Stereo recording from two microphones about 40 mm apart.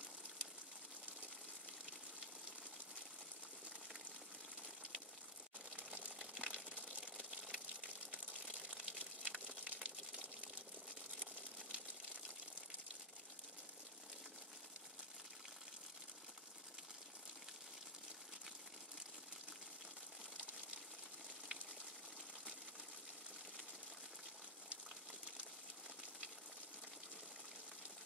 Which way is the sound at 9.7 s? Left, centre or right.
Right.